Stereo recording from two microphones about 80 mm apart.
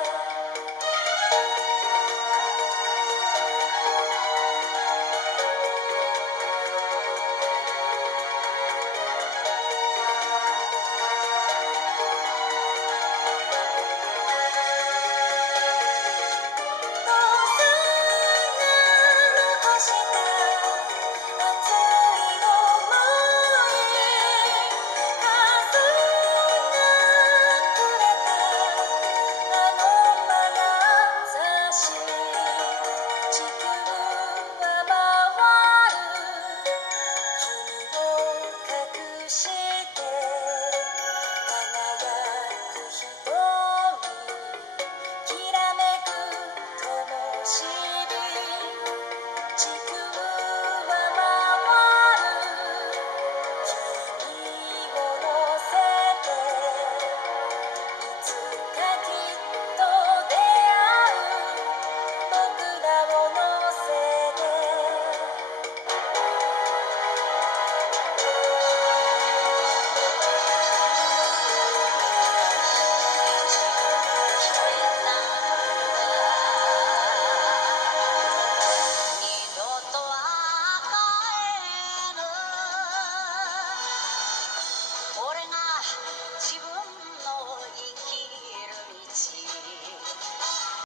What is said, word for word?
自分の生きる道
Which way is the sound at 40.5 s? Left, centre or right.
Left.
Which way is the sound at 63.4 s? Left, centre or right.
Left.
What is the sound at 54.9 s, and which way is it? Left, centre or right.
Music, left.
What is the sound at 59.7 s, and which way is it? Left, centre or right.
Music, left.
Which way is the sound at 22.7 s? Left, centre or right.
Left.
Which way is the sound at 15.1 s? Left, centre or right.
Left.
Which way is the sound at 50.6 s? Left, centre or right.
Left.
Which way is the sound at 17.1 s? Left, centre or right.
Left.